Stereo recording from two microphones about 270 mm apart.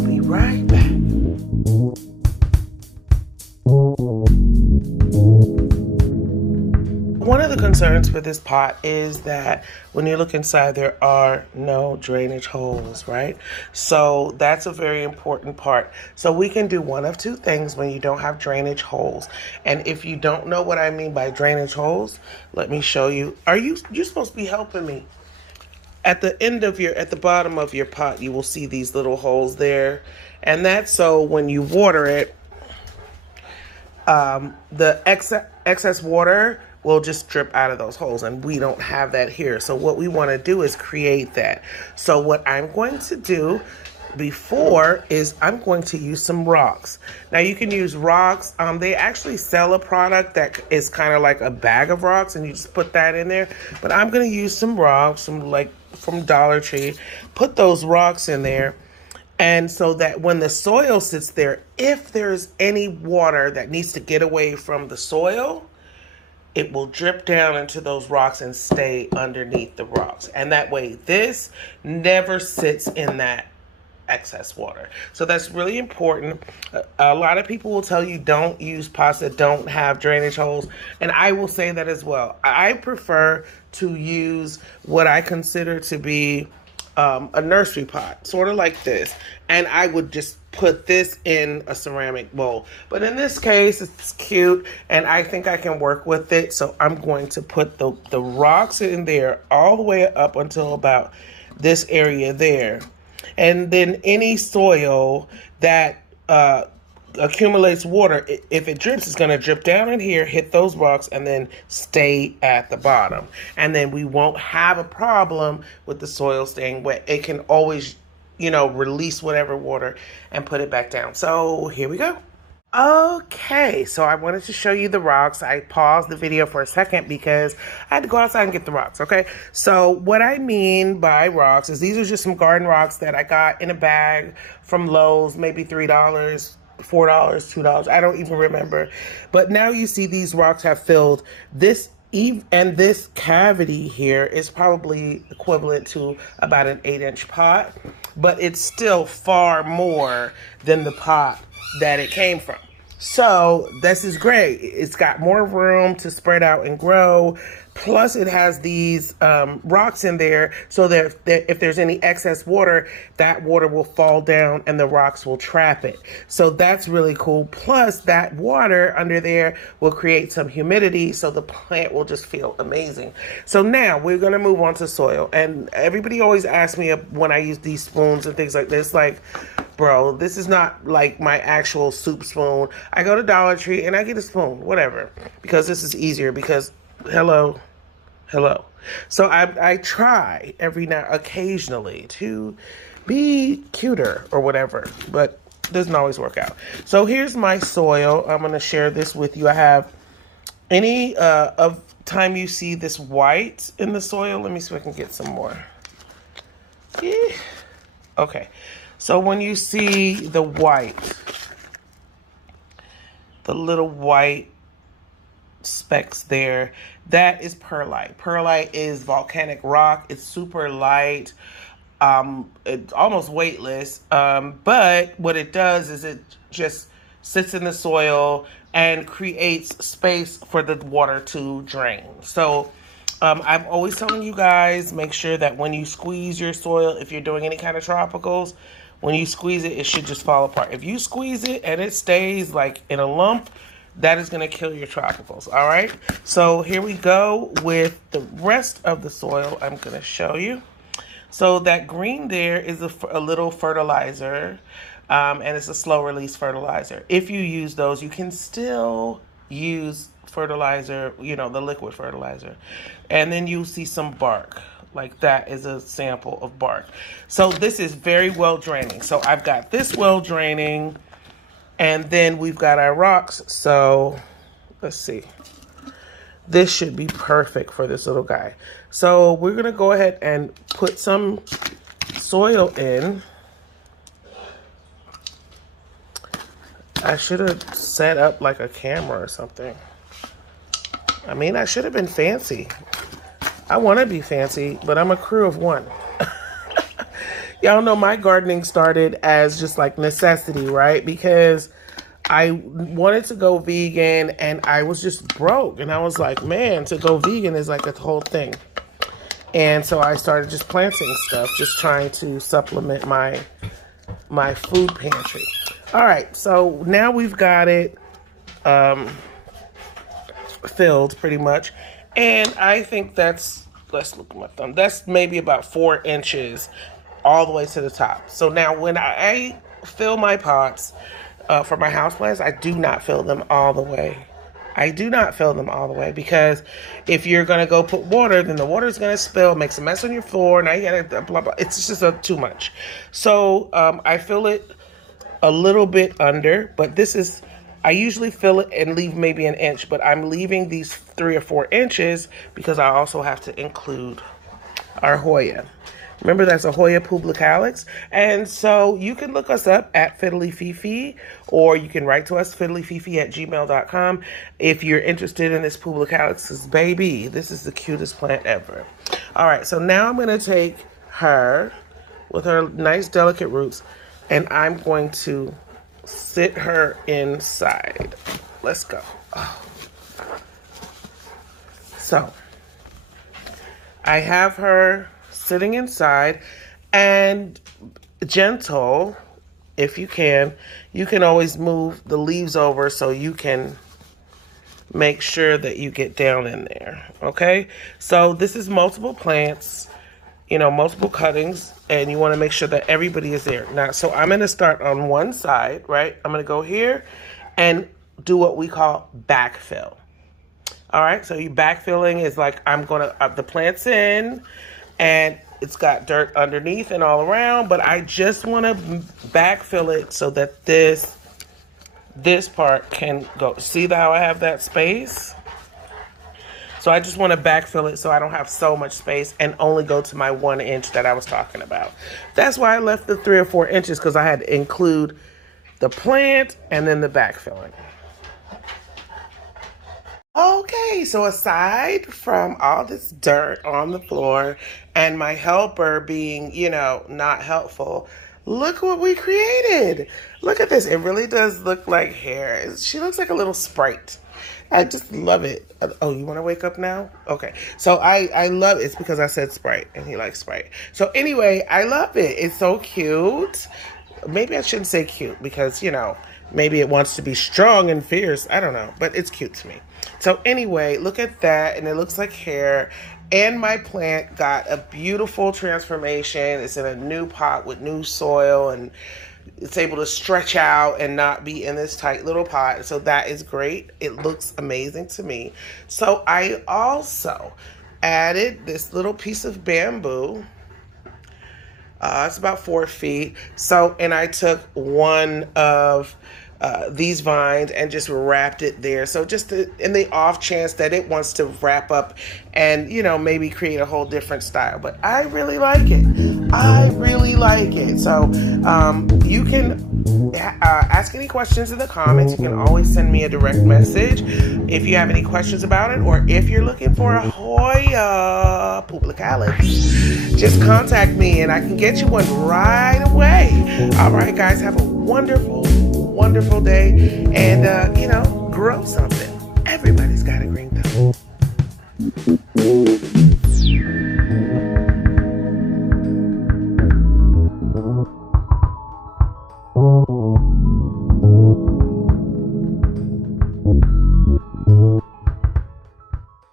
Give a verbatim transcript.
Be right back. One of the concerns for this pot is that when you look inside, there are no drainage holes, right? So that's a very important part. So we can do one of two things when you don't have drainage holes. And if you don't know what I mean by drainage holes, let me show you. Are you, you're supposed to be helping me. At the end of your, at the bottom of your pot, you will see these little holes there. And that's so when you water it, um, the excess, excess water will just drip out of those holes, and we don't have that here. So what we want to do is create that. So what I'm going to do before is I'm going to use some rocks. Now you can use rocks. Um, they actually sell a product that is kind of like a bag of rocks, and you just put that in there. But I'm going to use some rocks, some like from Dollar Tree. Put those rocks in there. And so that when the soil sits there, if there's any water that needs to get away from the soil, it will drip down into those rocks and stay underneath the rocks. And that way, this never sits in that excess water. So that's really important. A, a lot of people will tell you don't use pots that don't have drainage holes. And I will say that as well. I prefer to use what I consider to be um, a nursery pot, sort of like this. And I would just put this in a ceramic bowl. But in this case, it's cute, and I think I can work with it. So I'm going to put the, the rocks in there all the way up until about this area there. And then any soil that uh, accumulates water, if it drips, it's going to drip down in here, hit those rocks, and then stay at the bottom. And then we won't have a problem with the soil staying wet. It can always, you know, release whatever water and put it back down. So here we go. Okay, so I wanted to show you the rocks. I paused the video for a second because I had to go outside and get the rocks, okay? So what I mean by rocks is these are just some garden rocks that I got in a bag from Lowe's, maybe three dollars, four dollars, two dollars. I don't even remember. But now you see these rocks have filled this and this cavity here is probably equivalent to about an eight inch pot, but it's still far more than the pot that it came from. So this is great. It's got more room to spread out and grow. Plus it has these um, rocks in there so that, that if there's any excess water, that water will fall down and the rocks will trap it. So that's really cool. Plus that water under there will create some humidity so the plant will just feel amazing. So now we're going to move on to soil. And everybody always asks me when I use these spoons and things like this, like, bro, this is not like my actual soup spoon. I go to Dollar Tree and I get a spoon, whatever, because this is easier because hello, hello. So I, I try every now, occasionally to be cuter or whatever, but it doesn't always work out. So here's my soil. I'm going to share this with you. I have any uh, of time you see this white in the soil. Let me see if I can get some more. Yeah. Okay. So when you see the white, the little white specks there, that is perlite. Perlite is volcanic rock. It's super light. Um, it's almost weightless. Um, but what it does is it just sits in the soil and creates space for the water to drain. So Um, I'm always telling you guys, make sure that when you squeeze your soil, if you're doing any kind of tropicals, when you squeeze it, it should just fall apart. If you squeeze it and it stays like in a lump, that is going to kill your tropicals. All right. So here we go with the rest of the soil. I'm going to show you. So that green there is a, a little fertilizer, um, and it's a slow release fertilizer. If you use those, you can still use fertilizer, you know, the liquid fertilizer. And then you'll see some bark. Like that is a sample of bark. So this is very well draining. So I've got this well draining, and then we've got our rocks. So let's see. This should be perfect for this little guy. So we're going to go ahead and put some soil in. I should have set up like a camera or something. I mean, I should have been fancy. I want to be fancy, but I'm a crew of one. Y'all know my gardening started as just like necessity, right? Because I wanted to go vegan and I was just broke. And I was like, man, to go vegan is like a whole thing. And so I started just planting stuff, just trying to supplement my my food pantry. All right, so now we've got it um, filled pretty much. And I think that's, let's look at my thumb, that's maybe about four inches all the way to the top. So now when I fill my pots uh, for my houseplants, I do not fill them all the way. I do not fill them all the way because if you're going to go put water, then the water is going to spill, makes a mess on your floor. Now you got to blah, blah. It's just a, too much. So um, I fill it a little bit under, but this is, I usually fill it and leave maybe an inch, but I'm leaving these three or four inches because I also have to include our Hoya. Remember, that's a Hoya publicalis. And so you can look us up at Fiddly Fifi, or you can write to us, fiddlyfifi at gmail dot com, if you're interested in this publicalis. Because, baby, this is the cutest plant ever. All right, so now I'm going to take her with her nice, delicate roots, and I'm going to sit her inside. Let's go. Oh. So, I have her sitting inside, and gentle, if you can, you can always move the leaves over so you can make sure that you get down in there, okay? So this is multiple plants, you know, multiple cuttings, and you want to make sure that everybody is there. Now, so I'm going to start on one side, right? I'm going to go here and do what we call backfill. All right, so you backfilling is like I'm going to, uh, the plant's in, and it's got dirt underneath and all around, but I just want to backfill it so that this this part can go. See how I have that space? So I just want to backfill it so I don't have so much space and only go to my one inch that I was talking about. That's why I left the three or four inches, because I had to include the plant and then the backfilling. Okay, so aside from all this dirt on the floor and my helper being, you know, not helpful, look what we created. Look at this. It really does look like hair. She looks like a little sprite. I just love it. Oh, you want to wake up now? Okay. So I, I love it. It's because I said Sprite and he likes Sprite. So anyway, I love it. It's so cute. Maybe I shouldn't say cute because, you know, maybe it wants to be strong and fierce. I don't know, but it's cute to me. So anyway, look at that, and it looks like hair. And my plant got a beautiful transformation. It's in a new pot with new soil, and it's able to stretch out and not be in this tight little pot. So that is great. It looks amazing to me. So I also added this little piece of bamboo. Uh, it's about four feet. So, and I took one of uh, these vines and just wrapped it there. So just to, in the off chance that it wants to wrap up and, you know, maybe create a whole different style. But I really like it. I really like it. So um, you can uh, ask any questions in the comments. You can always send me a direct message if you have any questions about it, or if you're looking for a Hoya publicalis, just contact me and I can get you one right away. All right, guys, have a wonderful, wonderful day, and uh, you know, grow something. Everybody's got a green thumb.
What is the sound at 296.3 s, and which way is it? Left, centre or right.
Cough, right.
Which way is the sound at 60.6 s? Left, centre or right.
Right.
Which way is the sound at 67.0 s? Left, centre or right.
Right.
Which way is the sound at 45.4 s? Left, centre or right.
Right.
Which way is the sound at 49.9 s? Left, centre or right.
Right.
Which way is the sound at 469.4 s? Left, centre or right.
Centre.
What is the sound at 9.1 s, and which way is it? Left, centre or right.
Speech, centre.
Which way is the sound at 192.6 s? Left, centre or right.
Centre.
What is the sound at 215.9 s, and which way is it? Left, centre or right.
Speech, right.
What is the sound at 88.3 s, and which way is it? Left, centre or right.
Speech, left.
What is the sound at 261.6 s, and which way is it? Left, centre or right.
Speech, right.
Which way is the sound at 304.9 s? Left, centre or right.
Centre.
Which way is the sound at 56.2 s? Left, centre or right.
Right.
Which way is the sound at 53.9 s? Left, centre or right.
Centre.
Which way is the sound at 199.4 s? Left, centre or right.
Right.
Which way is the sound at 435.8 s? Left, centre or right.
Right.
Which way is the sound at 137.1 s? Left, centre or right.
Right.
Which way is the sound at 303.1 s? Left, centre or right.
Centre.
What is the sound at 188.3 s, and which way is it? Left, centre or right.
Speech, right.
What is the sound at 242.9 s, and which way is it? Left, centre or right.
Speech, right.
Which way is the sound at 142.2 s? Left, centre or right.
Right.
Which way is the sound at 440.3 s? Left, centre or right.
Centre.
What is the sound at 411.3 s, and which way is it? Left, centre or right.
Speech, right.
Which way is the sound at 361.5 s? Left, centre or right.
Right.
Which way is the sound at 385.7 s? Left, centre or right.
Centre.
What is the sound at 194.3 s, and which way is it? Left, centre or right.
Speech, right.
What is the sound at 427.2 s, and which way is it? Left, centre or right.
Speech, right.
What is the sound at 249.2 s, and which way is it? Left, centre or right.
Speech, right.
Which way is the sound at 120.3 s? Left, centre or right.
Centre.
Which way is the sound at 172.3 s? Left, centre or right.
Right.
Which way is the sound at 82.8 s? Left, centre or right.
Right.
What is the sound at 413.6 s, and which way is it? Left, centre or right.
Speech, centre.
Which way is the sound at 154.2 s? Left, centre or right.
Right.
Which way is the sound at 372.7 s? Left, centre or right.
Centre.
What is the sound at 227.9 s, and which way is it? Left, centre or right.
Speech, right.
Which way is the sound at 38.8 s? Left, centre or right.
Right.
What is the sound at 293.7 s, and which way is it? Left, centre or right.
Speech, right.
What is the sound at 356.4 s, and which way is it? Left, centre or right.
Speech, right.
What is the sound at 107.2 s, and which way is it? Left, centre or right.
Speech, right.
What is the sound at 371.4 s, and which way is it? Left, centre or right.
Speech, right.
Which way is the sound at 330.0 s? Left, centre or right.
Right.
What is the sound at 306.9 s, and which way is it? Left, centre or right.
Speech, left.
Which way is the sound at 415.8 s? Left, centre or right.
Right.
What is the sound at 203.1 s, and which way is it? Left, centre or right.
Speech, right.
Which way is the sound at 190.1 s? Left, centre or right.
Right.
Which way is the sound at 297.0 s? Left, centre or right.
Centre.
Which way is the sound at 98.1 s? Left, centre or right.
Right.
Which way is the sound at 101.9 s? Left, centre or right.
Right.